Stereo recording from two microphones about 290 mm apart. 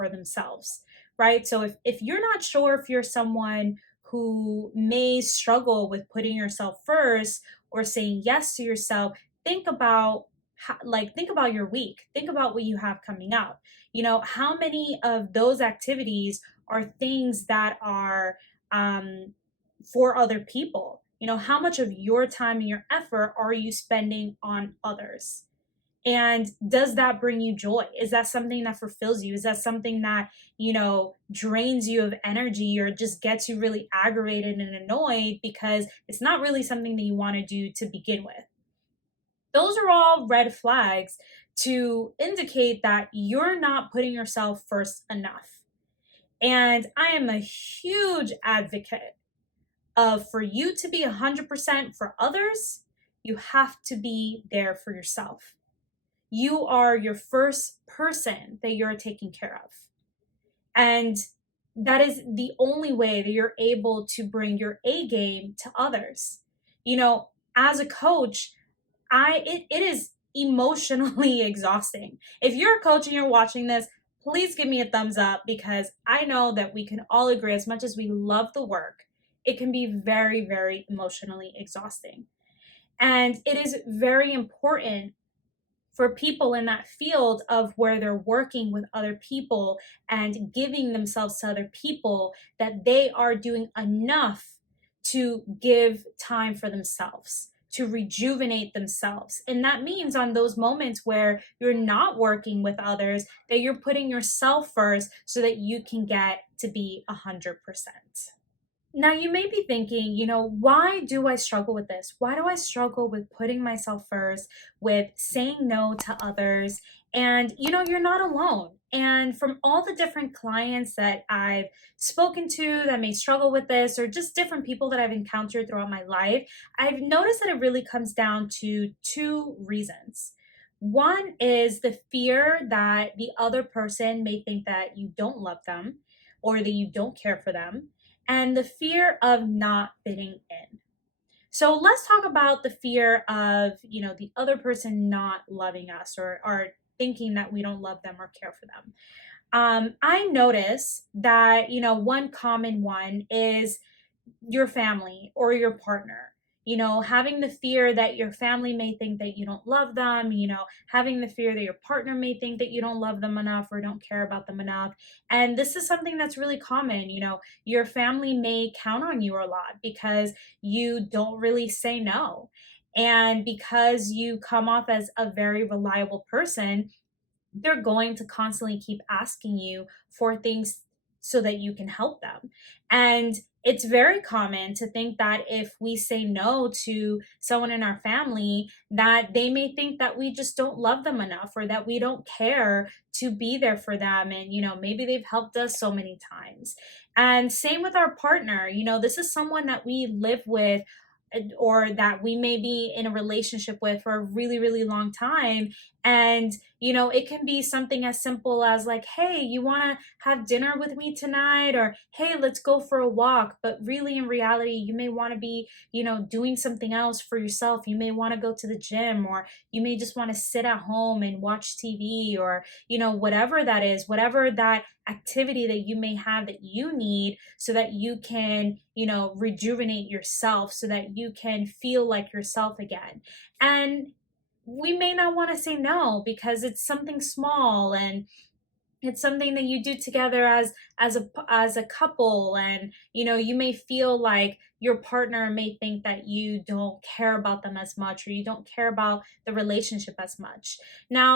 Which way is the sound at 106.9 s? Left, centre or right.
Right.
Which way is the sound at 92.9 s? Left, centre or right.
Centre.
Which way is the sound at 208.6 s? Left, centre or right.
Centre.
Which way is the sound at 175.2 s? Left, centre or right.
Right.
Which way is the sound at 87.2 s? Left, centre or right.
Right.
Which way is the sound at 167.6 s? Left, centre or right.
Centre.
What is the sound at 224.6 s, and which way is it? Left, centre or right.
A woman's voice, centre.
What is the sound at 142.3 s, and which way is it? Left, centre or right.
Speech, centre.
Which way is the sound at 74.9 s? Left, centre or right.
Right.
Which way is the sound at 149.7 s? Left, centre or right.
Right.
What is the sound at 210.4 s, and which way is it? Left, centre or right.
A woman's voice, centre.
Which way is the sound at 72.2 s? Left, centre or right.
Centre.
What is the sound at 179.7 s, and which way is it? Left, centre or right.
Speech, right.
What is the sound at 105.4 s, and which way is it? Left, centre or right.
A woman's voice, right.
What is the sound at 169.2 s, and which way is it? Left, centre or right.
Speech, right.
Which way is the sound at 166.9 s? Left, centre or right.
Right.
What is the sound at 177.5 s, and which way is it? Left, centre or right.
Speech, centre.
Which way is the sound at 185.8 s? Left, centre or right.
Right.